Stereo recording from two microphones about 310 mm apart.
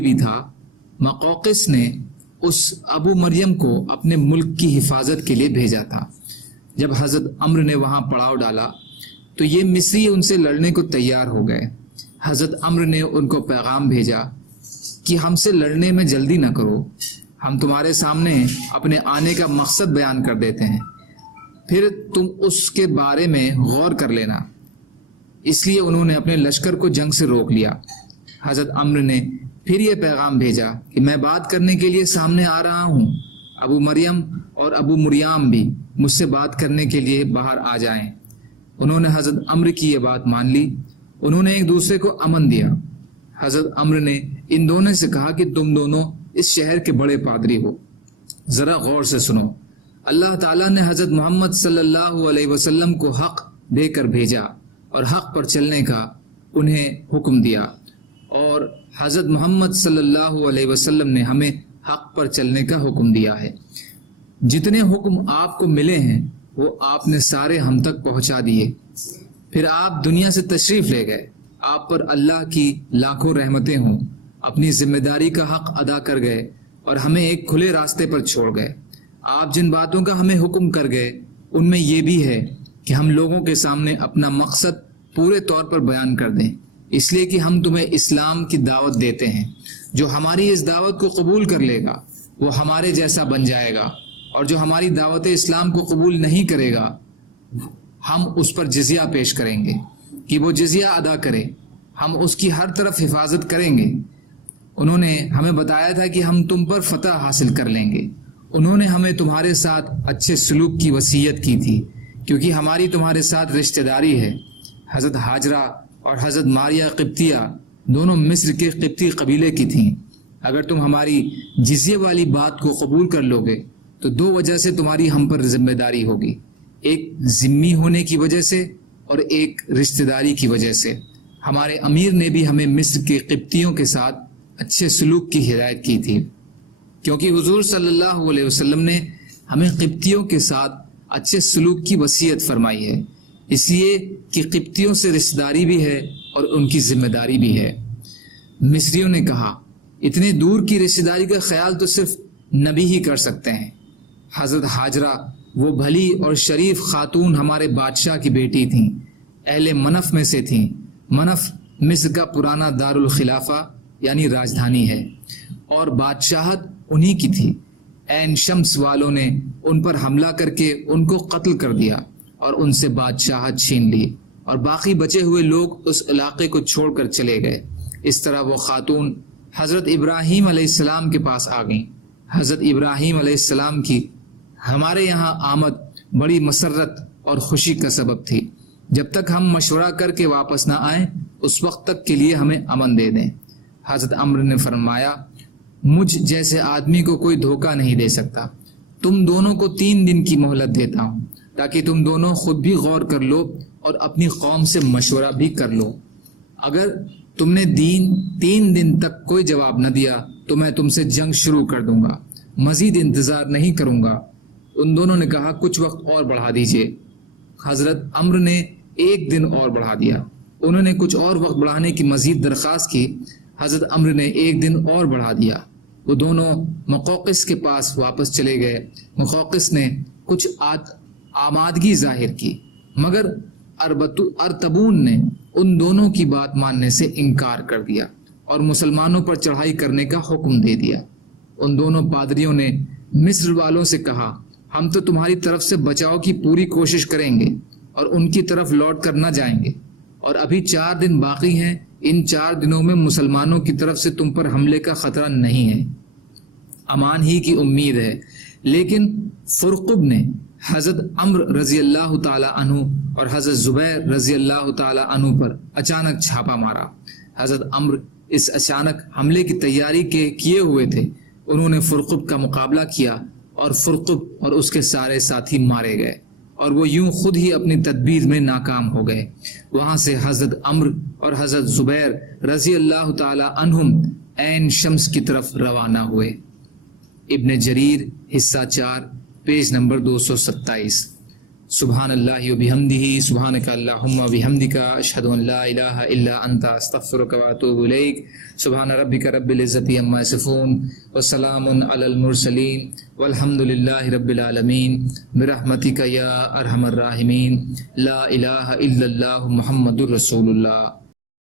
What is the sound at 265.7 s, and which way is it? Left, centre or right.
Speech, left.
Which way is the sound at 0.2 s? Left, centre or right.
Left.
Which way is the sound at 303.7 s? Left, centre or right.
Left.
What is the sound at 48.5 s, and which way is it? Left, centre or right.
A man's voice, left.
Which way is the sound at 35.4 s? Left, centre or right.
Left.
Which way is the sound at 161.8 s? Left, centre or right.
Left.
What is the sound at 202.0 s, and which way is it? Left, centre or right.
A man's voice, left.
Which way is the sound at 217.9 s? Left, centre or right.
Left.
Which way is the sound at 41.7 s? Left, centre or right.
Left.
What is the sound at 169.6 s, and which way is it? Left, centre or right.
Speech, left.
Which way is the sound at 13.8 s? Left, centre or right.
Left.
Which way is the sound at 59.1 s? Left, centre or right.
Left.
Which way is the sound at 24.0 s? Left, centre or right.
Left.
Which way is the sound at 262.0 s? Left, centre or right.
Left.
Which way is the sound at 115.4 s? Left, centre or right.
Left.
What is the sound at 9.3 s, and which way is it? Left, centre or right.
Speech, left.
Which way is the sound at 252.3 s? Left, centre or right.
Left.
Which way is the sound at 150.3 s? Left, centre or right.
Left.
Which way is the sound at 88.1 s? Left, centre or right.
Left.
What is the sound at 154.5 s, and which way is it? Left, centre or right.
A man's voice, left.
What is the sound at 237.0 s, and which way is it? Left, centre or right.
Speech, left.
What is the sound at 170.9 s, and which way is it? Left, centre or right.
Speech, left.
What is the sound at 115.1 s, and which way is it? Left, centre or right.
A man's voice, left.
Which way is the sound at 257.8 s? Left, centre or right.
Left.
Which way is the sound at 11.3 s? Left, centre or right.
Left.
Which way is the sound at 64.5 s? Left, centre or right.
Left.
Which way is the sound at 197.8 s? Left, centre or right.
Left.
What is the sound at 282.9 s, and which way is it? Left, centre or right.
Speech, left.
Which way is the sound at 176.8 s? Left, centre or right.
Left.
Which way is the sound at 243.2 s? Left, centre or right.
Left.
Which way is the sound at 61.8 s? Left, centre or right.
Left.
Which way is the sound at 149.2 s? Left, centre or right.
Left.